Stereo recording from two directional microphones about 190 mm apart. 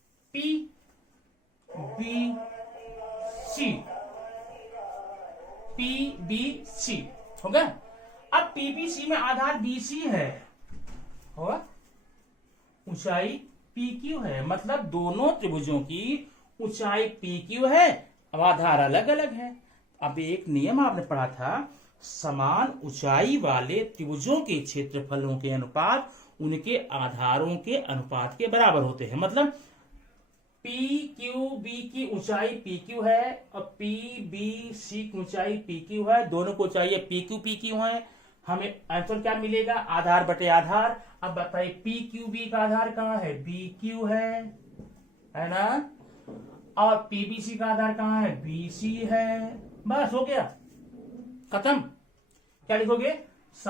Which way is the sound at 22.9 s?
35° right (ahead or behind).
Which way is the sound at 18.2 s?
35° left (ahead or behind).